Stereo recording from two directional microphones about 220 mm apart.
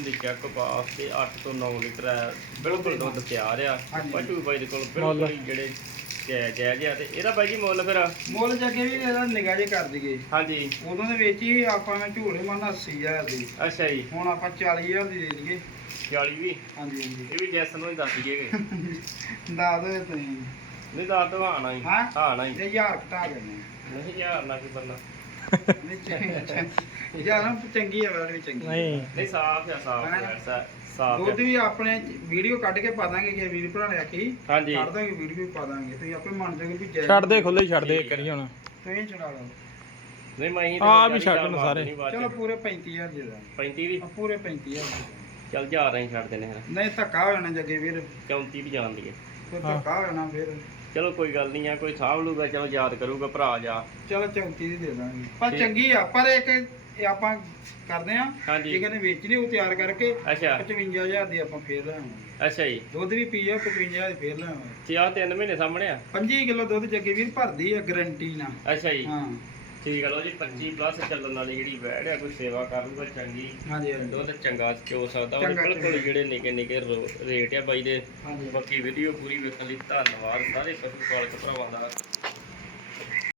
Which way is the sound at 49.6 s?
20° left (ahead or behind).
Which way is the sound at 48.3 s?
25° right (ahead or behind).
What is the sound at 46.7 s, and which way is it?
A man's voice, 20° left (ahead or behind).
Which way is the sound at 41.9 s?
25° right (ahead or behind).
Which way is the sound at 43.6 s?
25° right (ahead or behind).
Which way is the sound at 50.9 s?
25° right (ahead or behind).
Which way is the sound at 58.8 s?
15° left (ahead or behind).